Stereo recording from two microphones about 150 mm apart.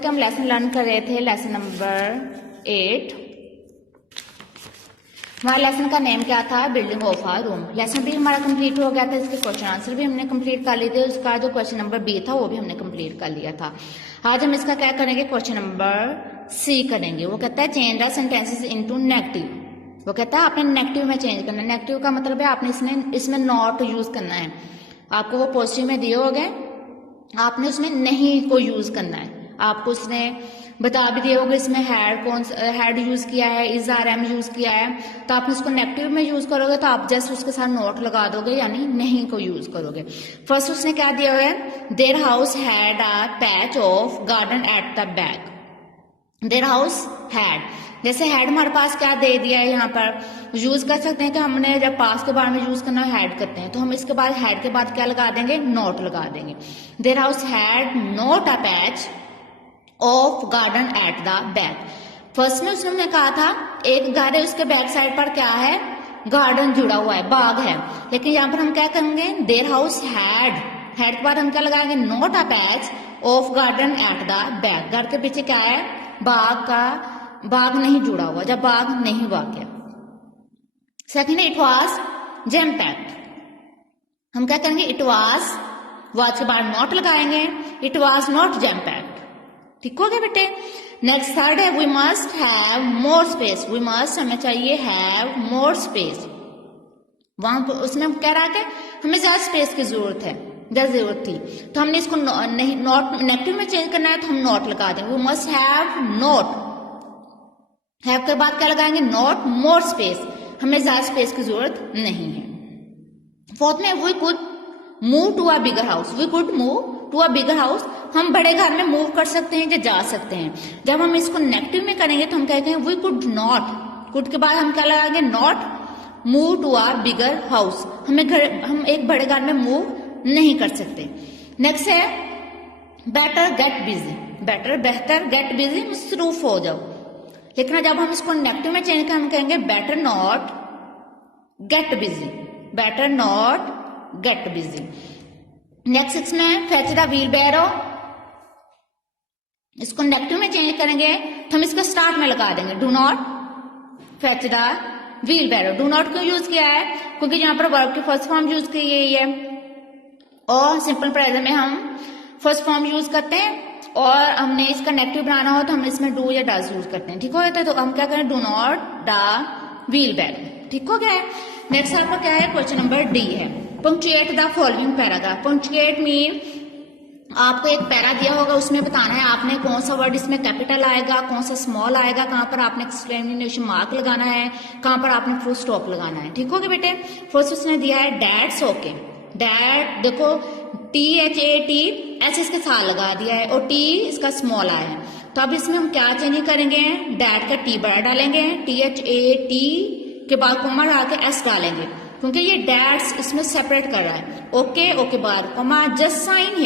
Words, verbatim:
हम lesson learn कर रहे थे, लेसन नंबर एट। हमारा लेसन का नेम क्या था? Building of uh room. Lesson भी हमारा कंप्लीट हो गया था, इसके क्वेश्चन आंसर भी हमने कंप्लीट कर लिए थे, उसका जो क्वेश्चन नंबर बी था वो भी हमने कंप्लीट कर लिया था। आज हम इसका क्या करेंगे? क्वेश्चन नंबर सी करेंगे। वो कहता है change the sentences into negative. वो कहता है आपने नेगेटिव में चेंज करना है। नेगेटिव का मतलब है आपने इसमें इसमें नॉट यूज करना है। आपको वो पॉजिटिव में दिए हो गए, आपने उसमें नहीं को यूज करना है। आपको उसने बता भी दिया होगा इसमें हैड कौन हैड यूज किया है, इज आर एम यूज किया है, तो आप इसको नेगेटिव में यूज करोगे तो आप जस्ट उसके साथ नोट लगा दोगे, यानी नहीं को यूज करोगे। फर्स्ट उसने क्या दिया हुआ है? Their house had a patch of garden at the back. Their house had, जैसे हैड हमारे पास क्या दे दिया है, यहाँ पर यूज कर सकते हैं कि हमने जब पास के बारे में यूज करना है हैड करते हैं, तो हम इसके बाद हैड के बाद क्या लगा देंगे? नोट लगा देंगे। Their house had not a patch of garden at the back. First में उसने कहा था एक घर है, उसके बैक साइड पर क्या है? गार्डन जुड़ा हुआ है, बाग है। लेकिन यहाँ पर हम क्या करेंगे? देयर हाउस हैड, हैड के बाद हम क्या लगाएंगे? Not a patch of garden at the back. घर के पीछे क्या है? बाग का बाग नहीं जुड़ा हुआ, जब बाग नहीं हुआ क्या। Second, it was jam packed. हम क्या करेंगे? इट वॉज, वॉज के बाद नॉट लगाएंगे, it was not jam packed. ठीक हो गया बेटे। नेक्स्ट थर्ड है we must have more space. We must, हमें चाहिए हैव मोर स्पेस। वहां उसमें क्या रहा है? हमें ज्यादा स्पेस की जरूरत है, ज्यादा जरूरत थी, तो हमने इसको नहीं नॉट नेगेटिव में चेंज करना है तो हम नॉट लगा देंगे। We must have not, have के बाद क्या लगाएंगे? नॉट मोर स्पेस, हमें ज्यादा स्पेस की जरूरत नहीं है। फोर्थ में we could move to a bigger house. We could move to a bigger house, हम बड़े घर में मूव कर सकते हैं या जा सकते हैं। जब हम इसको नेगेटिव में करेंगे तो हम कहते हैं वी कुड नॉट, कुड के बाद हम क्या लगाएंगे? Not move to a bigger house, हमें घर हम एक बड़े घर में मूव नहीं कर सकते। नेक्स्ट है बेटर गेट बिजी। बेटर, बेहतर, गेट बिजी, मसरूफ हो जाओ। लेकिन जब हम इसको नेगेटिव में चेंज करें हम कहेंगे better not get busy, better not get busy. Next six में फेच द व्हील बैरो। इसको नेगेटिव में चेंज करेंगे तो हम इसको स्टार्ट में लगा देंगे do not fetch the wheel baro. Do not क्यों यूज किया है? क्योंकि यहाँ पर वर्ब की फर्स्ट फॉर्म यूज की गई है और सिंपल प्रेजेंट में हम फर्स्ट फॉर्म यूज करते हैं और हमने इसका नेगेटिव बनाना हो तो हम इसमें डू या डज यूज करते हैं। ठीक हो गया? तो हम क्या करें? डू नॉट द व्हील बैरो। ठीक हो गया है। नेक्स्ट आपका क्या है? क्वेश्चन नंबर डी है punctuate the following paragraph. Punctuate mean आपको एक पैरा दिया होगा, उसमें बताना है आपने कौन सा वर्ड इसमें कैपिटल आएगा, कौन सा स्मॉल आएगा, कहां पर आपने एक्सक्लेमेशन मार्क लगाना है, कहां पर आपने फुल स्टॉप लगाना है। ठीक हो गया बेटे। फर्स्ट उसने दिया है डैट्स ओके। डैट देखो T H A T H इसके साथ लगा दिया है और टी इसका स्मॉल आया है, तो अब इसमें हम क्या चेंज करेंगे? डैट का टी बड़ा डालेंगे, टी एच ए टी के बाद कोमा डाल के एस डालेंगे, क्योंकि ये डैट्स इसमें सेपरेट कर रहा है। ओके ओके बाद कोमा जस्ट साइन है।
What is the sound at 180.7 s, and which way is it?
A man's voice, 35° left (ahead or behind).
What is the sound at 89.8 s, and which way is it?
A woman's voice, 25° left (ahead or behind).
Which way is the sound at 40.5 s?
30° left (ahead or behind).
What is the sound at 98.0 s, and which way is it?
A woman's voice, 25° left (ahead or behind).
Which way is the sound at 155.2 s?
15° left (ahead or behind).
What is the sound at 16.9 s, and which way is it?
A woman's voice, 40° left (ahead or behind).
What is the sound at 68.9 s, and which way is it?
A woman's voice, 30° left (ahead or behind).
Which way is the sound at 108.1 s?
25° left (ahead or behind).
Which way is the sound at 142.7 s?
30° left (ahead or behind).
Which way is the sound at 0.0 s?
20° left (ahead or behind).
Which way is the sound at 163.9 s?
15° left (ahead or behind).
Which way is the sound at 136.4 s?
20° left (ahead or behind).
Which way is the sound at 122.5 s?
20° left (ahead or behind).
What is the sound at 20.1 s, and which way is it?
A woman's voice, 35° left (ahead or behind).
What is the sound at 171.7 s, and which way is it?
A man's voice, 40° left (ahead or behind).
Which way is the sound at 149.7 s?
20° left (ahead or behind).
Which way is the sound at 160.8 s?
15° left (ahead or behind).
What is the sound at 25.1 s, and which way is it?
A woman's voice, 30° left (ahead or behind).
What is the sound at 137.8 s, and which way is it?
A woman's voice, 25° left (ahead or behind).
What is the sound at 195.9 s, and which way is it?
A woman's voice, 30° left (ahead or behind).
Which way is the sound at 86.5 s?
30° left (ahead or behind).